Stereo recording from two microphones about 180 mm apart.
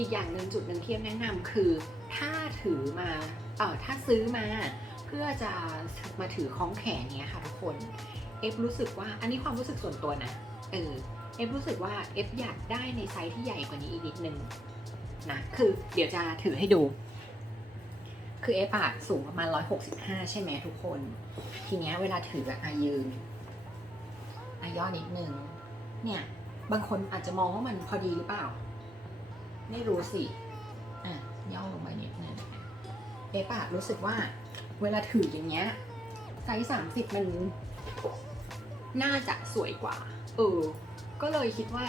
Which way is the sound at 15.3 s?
5° right (ahead or behind).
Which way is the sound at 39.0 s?
10° right (ahead or behind).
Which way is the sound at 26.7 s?
20° right (ahead or behind).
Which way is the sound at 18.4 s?
5° right (ahead or behind).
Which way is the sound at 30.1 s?
15° right (ahead or behind).